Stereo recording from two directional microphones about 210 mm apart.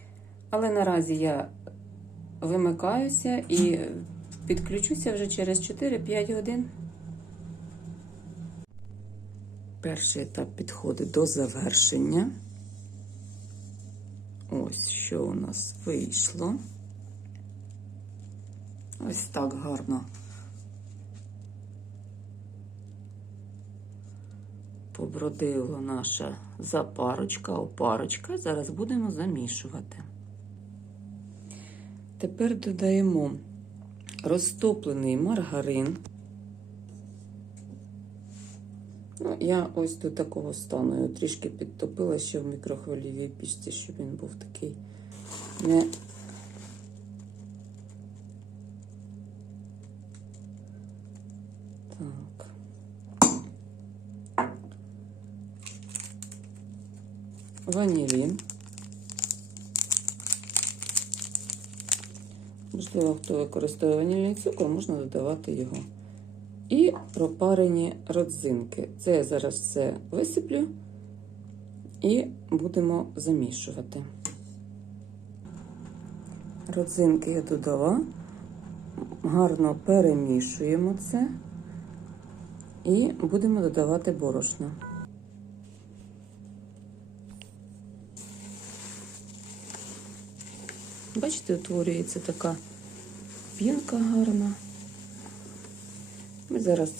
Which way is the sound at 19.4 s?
10° left (ahead or behind).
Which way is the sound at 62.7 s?
30° right (ahead or behind).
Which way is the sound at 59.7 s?
15° left (ahead or behind).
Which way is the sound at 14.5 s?
10° left (ahead or behind).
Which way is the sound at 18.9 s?
10° left (ahead or behind).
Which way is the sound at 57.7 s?
15° right (ahead or behind).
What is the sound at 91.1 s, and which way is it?
Speech, centre (ahead or behind).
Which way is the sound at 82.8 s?
20° right (ahead or behind).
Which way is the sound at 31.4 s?
10° right (ahead or behind).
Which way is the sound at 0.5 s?
10° left (ahead or behind).